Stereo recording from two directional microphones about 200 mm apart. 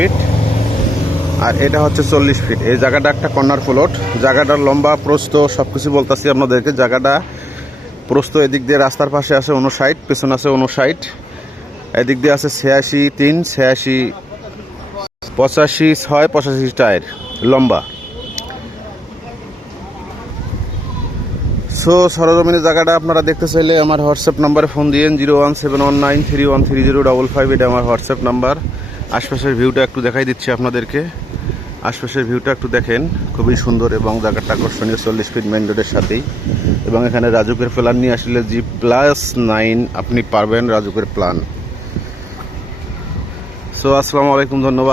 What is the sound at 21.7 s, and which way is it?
Speech, 15° right (ahead or behind).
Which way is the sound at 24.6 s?
5° right (ahead or behind).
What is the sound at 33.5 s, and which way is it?
Speech, 15° right (ahead or behind).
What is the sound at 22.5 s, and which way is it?
Speech, 15° right (ahead or behind).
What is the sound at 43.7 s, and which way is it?
Speech, 10° right (ahead or behind).